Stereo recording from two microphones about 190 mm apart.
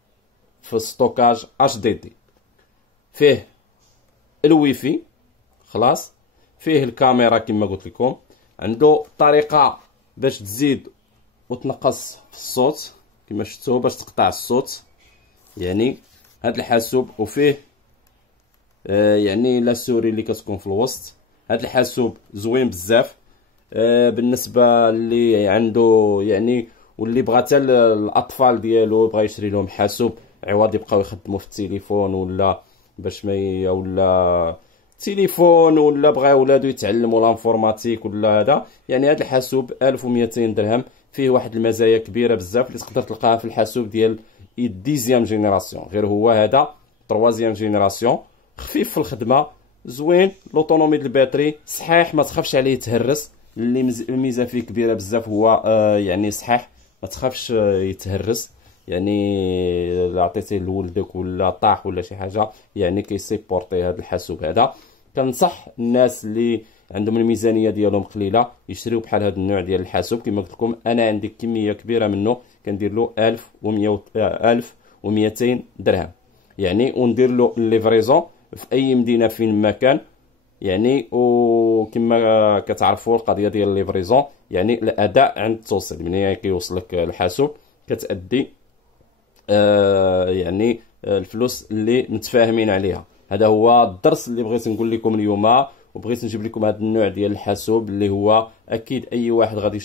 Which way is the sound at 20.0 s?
50° left (ahead or behind).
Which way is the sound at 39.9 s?
45° left (ahead or behind).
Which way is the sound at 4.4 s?
50° left (ahead or behind).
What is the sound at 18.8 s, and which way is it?
Speech, 50° left (ahead or behind).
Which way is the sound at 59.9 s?
40° left (ahead or behind).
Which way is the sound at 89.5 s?
45° left (ahead or behind).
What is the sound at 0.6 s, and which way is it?
Speech, 40° left (ahead or behind).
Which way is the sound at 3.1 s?
50° left (ahead or behind).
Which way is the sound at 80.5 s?
45° left (ahead or behind).